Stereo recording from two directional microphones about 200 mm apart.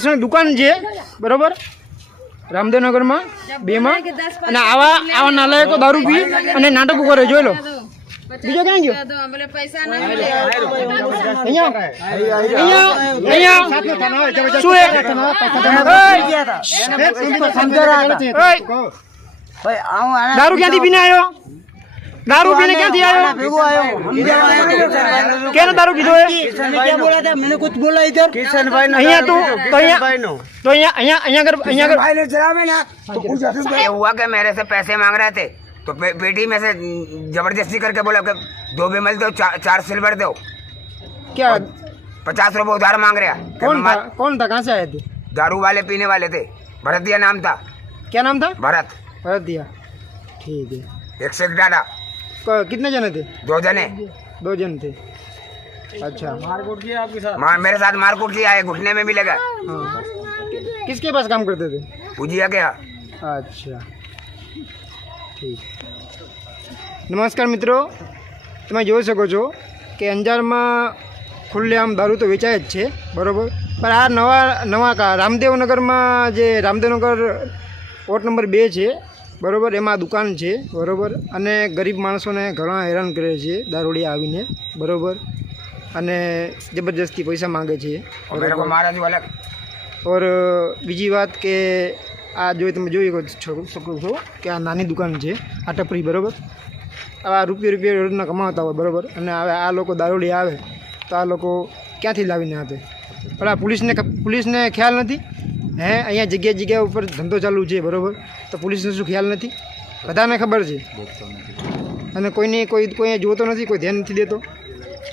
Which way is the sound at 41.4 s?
5° right (ahead or behind).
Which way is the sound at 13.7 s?
50° left (ahead or behind).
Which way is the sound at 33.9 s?
5° left (ahead or behind).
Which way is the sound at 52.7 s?
Centre (ahead or behind).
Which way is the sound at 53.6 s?
15° left (ahead or behind).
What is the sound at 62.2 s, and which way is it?
A man's voice, 10° left (ahead or behind).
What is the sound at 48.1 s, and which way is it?
A man's voice, 5° right (ahead or behind).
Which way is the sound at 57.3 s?
10° left (ahead or behind).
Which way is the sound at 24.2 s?
45° right (ahead or behind).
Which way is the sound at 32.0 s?
20° right (ahead or behind).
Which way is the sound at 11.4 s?
20° right (ahead or behind).